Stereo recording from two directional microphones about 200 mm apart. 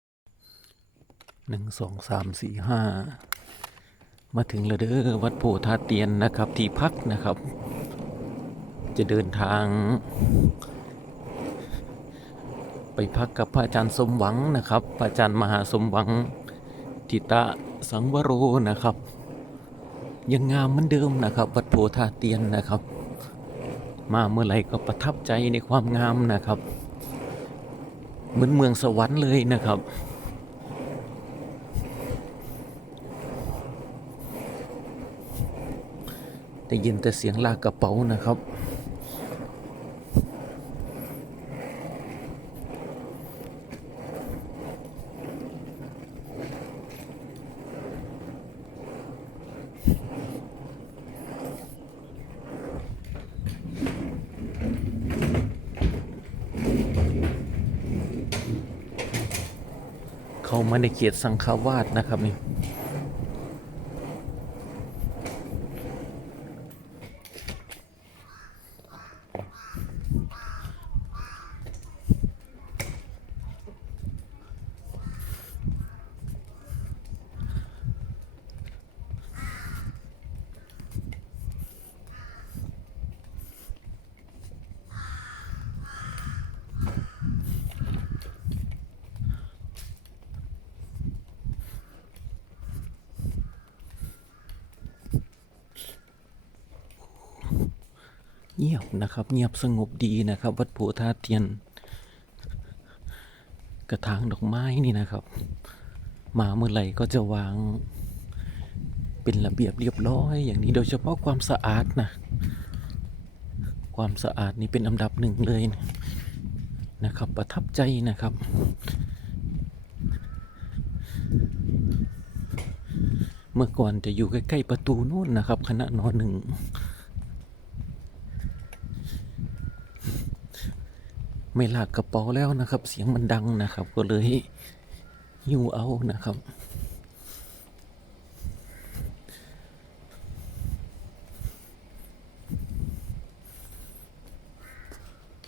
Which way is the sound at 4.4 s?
5° right (ahead or behind).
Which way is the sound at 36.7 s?
20° right (ahead or behind).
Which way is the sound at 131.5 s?
10° right (ahead or behind).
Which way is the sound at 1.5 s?
10° right (ahead or behind).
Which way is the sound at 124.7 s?
5° right (ahead or behind).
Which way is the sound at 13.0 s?
10° right (ahead or behind).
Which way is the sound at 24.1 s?
10° right (ahead or behind).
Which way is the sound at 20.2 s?
5° right (ahead or behind).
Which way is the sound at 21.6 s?
25° right (ahead or behind).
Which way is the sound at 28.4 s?
15° right (ahead or behind).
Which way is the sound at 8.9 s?
5° right (ahead or behind).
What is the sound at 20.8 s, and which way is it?
Speech, 10° right (ahead or behind).